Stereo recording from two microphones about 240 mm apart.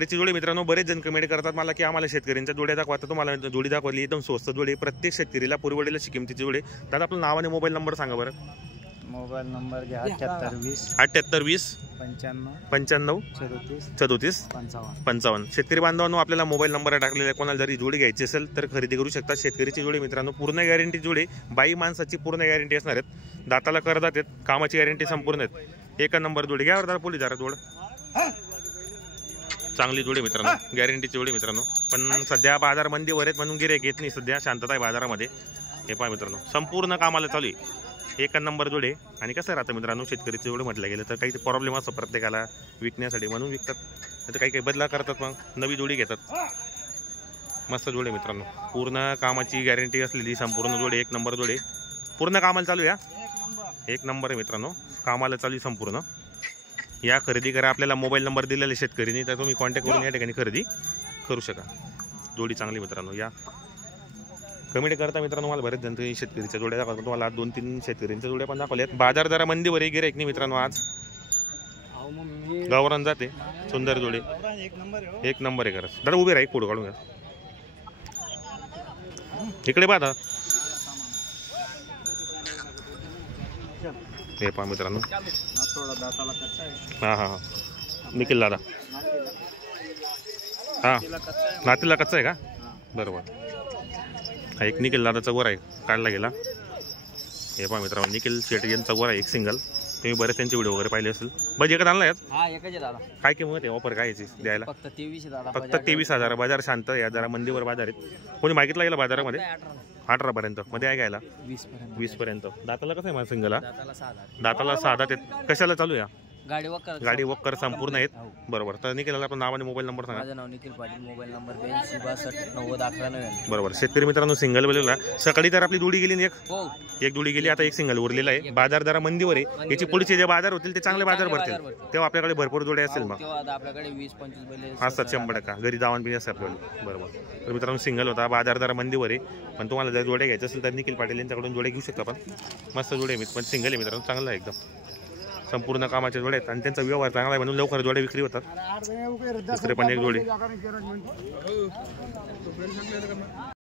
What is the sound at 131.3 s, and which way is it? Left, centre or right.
Speech, centre.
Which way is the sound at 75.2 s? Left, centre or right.
Centre.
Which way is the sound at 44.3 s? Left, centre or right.
Centre.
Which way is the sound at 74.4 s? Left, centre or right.
Right.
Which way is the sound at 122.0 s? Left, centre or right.
Centre.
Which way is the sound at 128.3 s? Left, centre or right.
Right.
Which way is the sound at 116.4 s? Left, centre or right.
Centre.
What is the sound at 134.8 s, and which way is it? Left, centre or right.
Speech, centre.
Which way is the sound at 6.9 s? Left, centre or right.
Centre.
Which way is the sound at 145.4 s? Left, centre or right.
Centre.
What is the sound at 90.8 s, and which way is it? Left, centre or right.
Speech, centre.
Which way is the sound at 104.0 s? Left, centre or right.
Centre.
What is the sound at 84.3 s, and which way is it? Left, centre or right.
A man's voice, centre.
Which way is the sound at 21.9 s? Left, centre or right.
Centre.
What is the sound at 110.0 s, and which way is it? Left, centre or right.
Speech, centre.